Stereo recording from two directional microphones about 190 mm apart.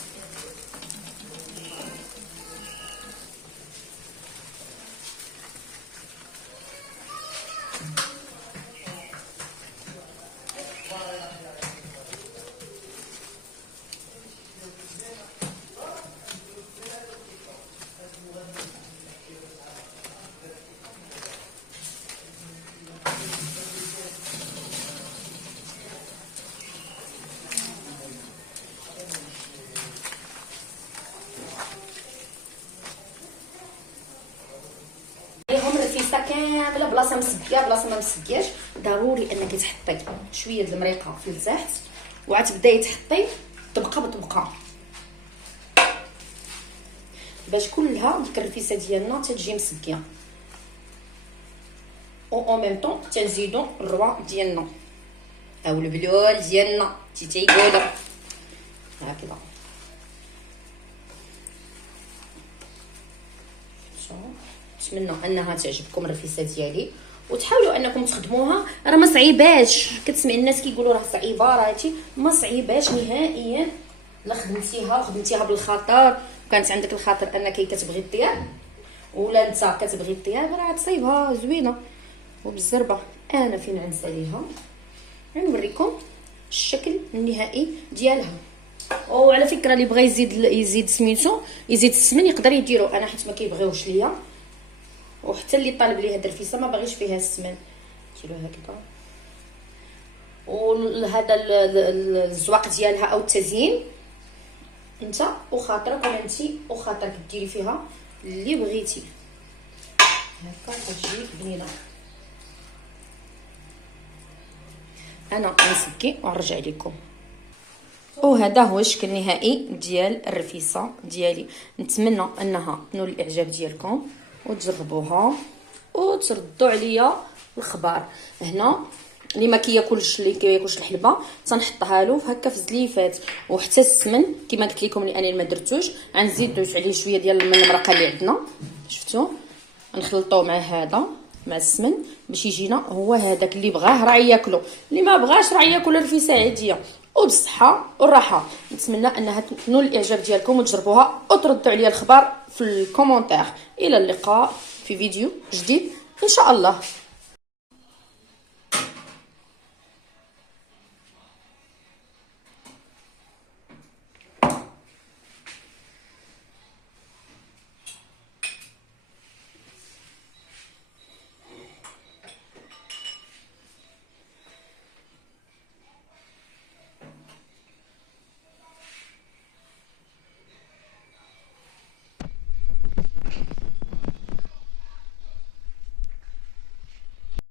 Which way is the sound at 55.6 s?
45° right (ahead or behind).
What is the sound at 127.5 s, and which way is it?
Speech, 15° right (ahead or behind).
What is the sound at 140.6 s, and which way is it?
A woman's voice, 25° right (ahead or behind).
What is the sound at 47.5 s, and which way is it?
A woman's voice, 35° right (ahead or behind).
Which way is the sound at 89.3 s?
45° right (ahead or behind).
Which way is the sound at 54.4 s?
45° right (ahead or behind).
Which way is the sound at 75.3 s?
40° right (ahead or behind).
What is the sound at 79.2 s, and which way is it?
A woman's voice, 35° right (ahead or behind).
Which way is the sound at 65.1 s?
40° right (ahead or behind).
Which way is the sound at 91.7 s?
35° right (ahead or behind).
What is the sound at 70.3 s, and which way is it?
A woman's voice, 40° right (ahead or behind).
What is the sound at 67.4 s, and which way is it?
A woman's voice, 35° right (ahead or behind).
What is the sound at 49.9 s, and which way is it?
A woman's voice, 40° right (ahead or behind).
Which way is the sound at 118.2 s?
Centre (ahead or behind).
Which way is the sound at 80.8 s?
45° right (ahead or behind).